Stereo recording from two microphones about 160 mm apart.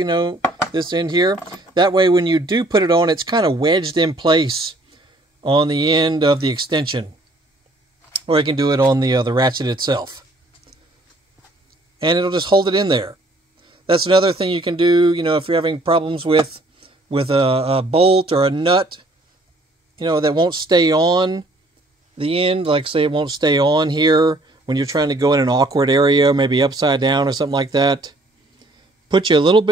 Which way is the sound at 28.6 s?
30° right (ahead or behind).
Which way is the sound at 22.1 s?
35° right (ahead or behind).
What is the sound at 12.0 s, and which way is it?
Speech, 30° right (ahead or behind).